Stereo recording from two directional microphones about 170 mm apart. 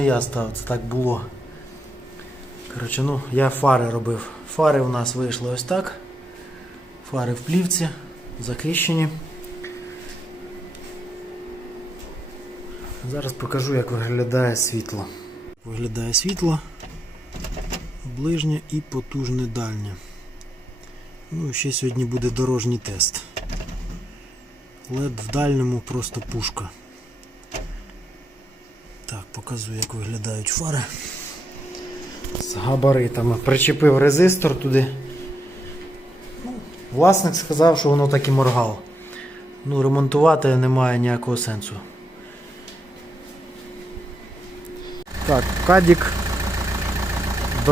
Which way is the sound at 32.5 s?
30° left (ahead or behind).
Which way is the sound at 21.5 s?
5° right (ahead or behind).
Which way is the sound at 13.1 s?
10° left (ahead or behind).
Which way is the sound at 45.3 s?
15° right (ahead or behind).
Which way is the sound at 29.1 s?
15° right (ahead or behind).